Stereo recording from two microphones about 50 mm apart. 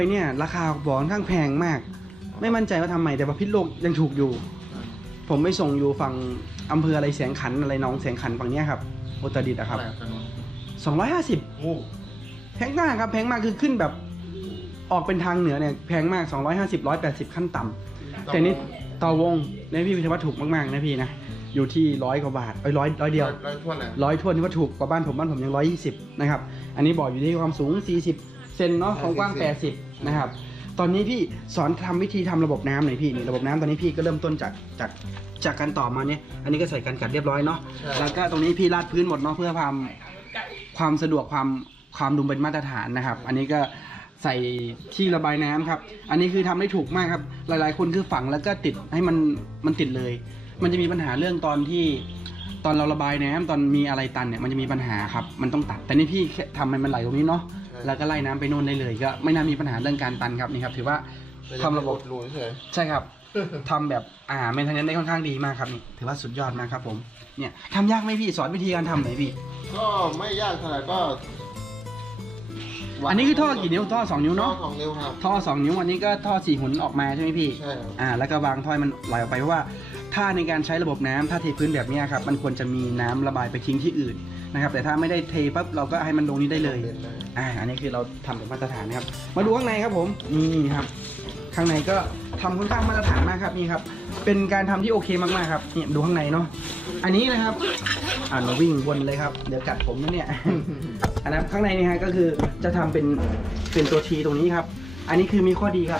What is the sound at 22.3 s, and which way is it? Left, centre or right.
Speech, centre.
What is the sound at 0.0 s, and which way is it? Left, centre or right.
Speech, centre.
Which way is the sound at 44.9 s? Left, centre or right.
Left.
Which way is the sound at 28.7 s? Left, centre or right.
Centre.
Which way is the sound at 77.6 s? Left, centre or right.
Centre.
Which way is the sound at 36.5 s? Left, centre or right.
Left.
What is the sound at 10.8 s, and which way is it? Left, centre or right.
Speech, centre.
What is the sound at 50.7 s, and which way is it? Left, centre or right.
A man's voice, left.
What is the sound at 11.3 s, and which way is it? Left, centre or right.
Speech, left.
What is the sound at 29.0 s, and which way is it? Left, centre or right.
Speech, left.